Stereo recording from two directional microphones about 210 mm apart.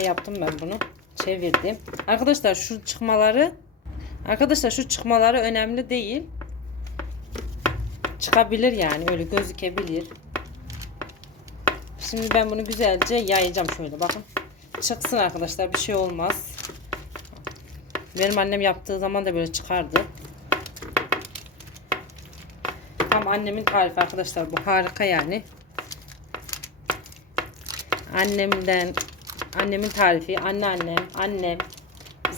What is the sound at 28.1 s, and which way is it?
Speech, 35° left (ahead or behind).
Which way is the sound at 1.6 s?
40° left (ahead or behind).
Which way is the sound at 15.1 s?
40° left (ahead or behind).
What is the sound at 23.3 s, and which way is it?
Speech, 35° left (ahead or behind).